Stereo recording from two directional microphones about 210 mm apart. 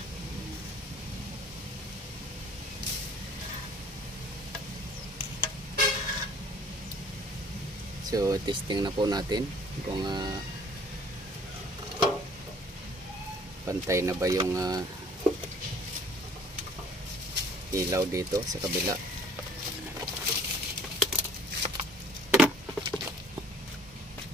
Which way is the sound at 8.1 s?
15° right (ahead or behind).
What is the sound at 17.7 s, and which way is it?
Speech, 15° right (ahead or behind).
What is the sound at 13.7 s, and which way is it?
Speech, 15° right (ahead or behind).